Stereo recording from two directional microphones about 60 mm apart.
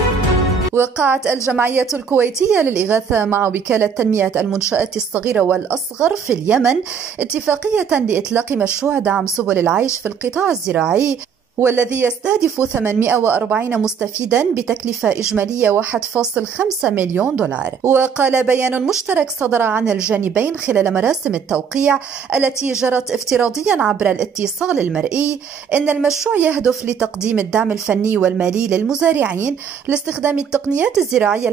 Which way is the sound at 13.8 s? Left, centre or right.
Centre.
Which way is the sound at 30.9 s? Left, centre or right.
Centre.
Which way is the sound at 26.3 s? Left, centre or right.
Right.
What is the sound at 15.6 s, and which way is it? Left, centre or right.
A woman's voice, right.